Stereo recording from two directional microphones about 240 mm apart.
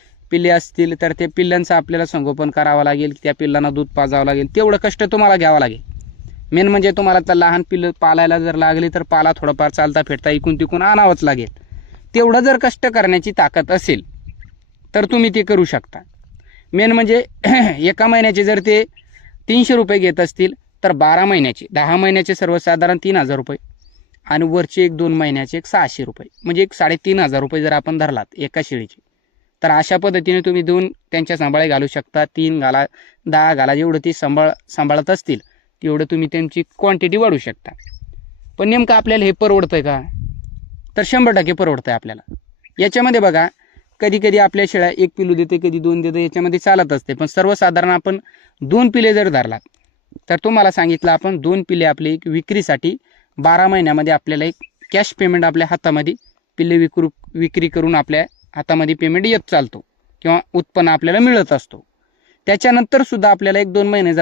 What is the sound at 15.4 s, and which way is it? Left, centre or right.
Speech, left.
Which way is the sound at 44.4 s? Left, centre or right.
Left.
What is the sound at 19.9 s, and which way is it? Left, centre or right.
Speech, centre.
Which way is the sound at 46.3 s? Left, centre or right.
Left.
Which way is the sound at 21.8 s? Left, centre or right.
Left.